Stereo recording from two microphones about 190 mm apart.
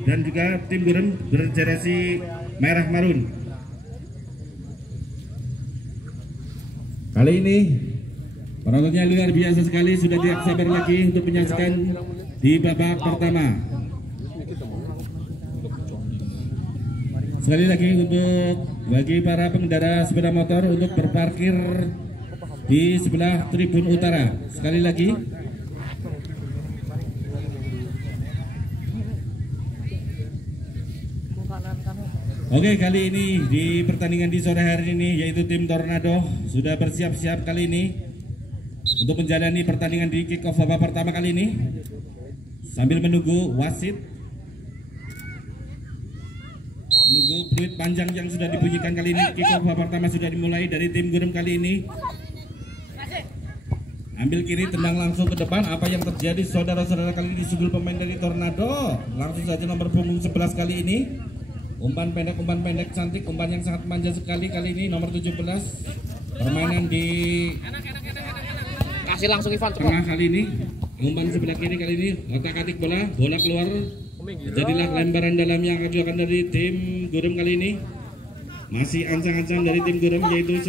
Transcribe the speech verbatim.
dan juga tim Gurun berjersey merah marun. Kali ini penontonnya luar biasa sekali, sudah tidak sabar lagi untuk menyaksikan di babak pertama. Sekali lagi untuk bagi para pengendara sepeda motor untuk berparkir di sebelah tribun utara. Sekali lagi, oke, kali ini di pertandingan di sore hari ini yaitu tim Tornado sudah bersiap-siap kali ini untuk menjalani pertandingan di kick off babak pertama kali ini sambil menunggu wasit, menunggu peluit panjang yang sudah dibunyikan kali ini. Kick off babak pertama sudah dimulai dari tim Gurun kali ini. Ambil kiri, tendang langsung ke depan. Apa yang terjadi saudara-saudara kali ini? Disundul pemain dari Tornado. Langsung saja nomor punggung sebelas kali ini. Umpan pendek, umpan pendek cantik, umpan yang sangat manja sekali kali ini nomor tujuh belas. Permainan di kasih langsung Ivan tengah kali ini. Umpan sebelah kiri kali ini, otak-atik bola, bola keluar. Jadilah lemparan dalam yang akan dilakukan dari tim Gurun kali ini. Masih ancang-ancang dari tim Gurun yaitu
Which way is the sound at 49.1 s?
50° left (ahead or behind).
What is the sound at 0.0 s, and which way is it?
A man's voice, 55° right (ahead or behind).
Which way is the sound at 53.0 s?
50° right (ahead or behind).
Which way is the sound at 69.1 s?
55° left (ahead or behind).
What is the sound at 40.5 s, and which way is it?
Speech, 70° left (ahead or behind).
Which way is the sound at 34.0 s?
70° left (ahead or behind).